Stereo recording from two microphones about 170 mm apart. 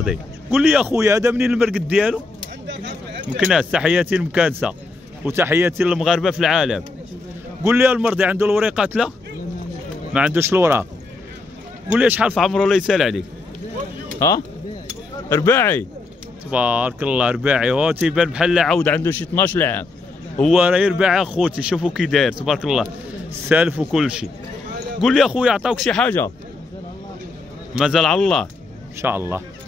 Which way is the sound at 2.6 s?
90° right.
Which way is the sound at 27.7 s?
Centre (ahead or behind).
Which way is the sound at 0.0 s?
5° right (ahead or behind).